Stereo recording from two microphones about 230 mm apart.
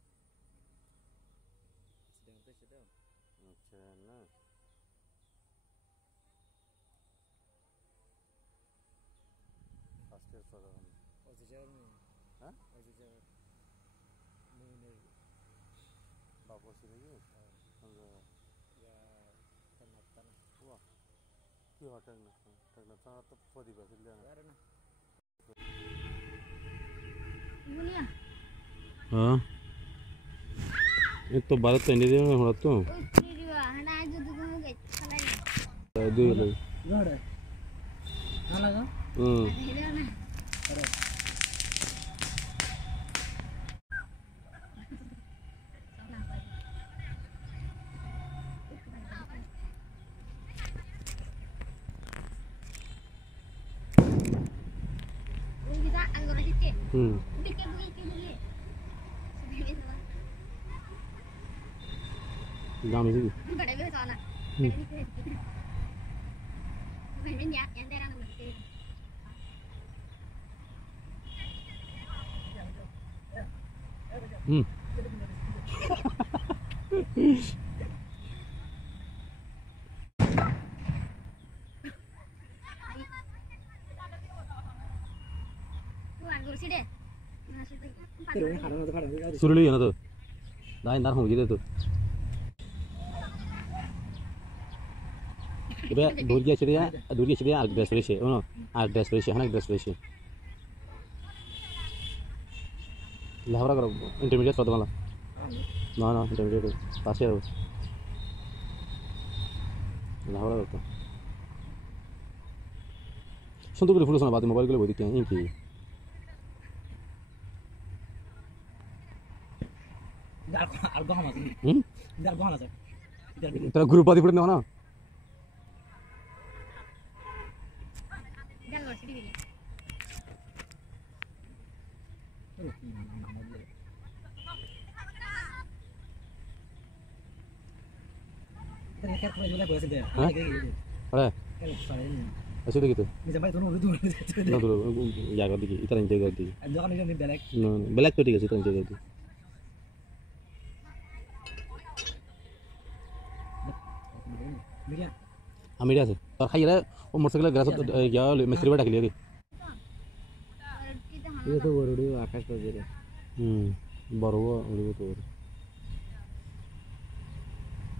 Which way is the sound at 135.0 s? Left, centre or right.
Centre.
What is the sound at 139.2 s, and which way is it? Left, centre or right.
Speech, left.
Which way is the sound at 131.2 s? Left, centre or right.
Left.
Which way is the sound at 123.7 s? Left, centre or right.
Centre.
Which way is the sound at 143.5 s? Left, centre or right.
Left.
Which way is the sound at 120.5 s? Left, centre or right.
Left.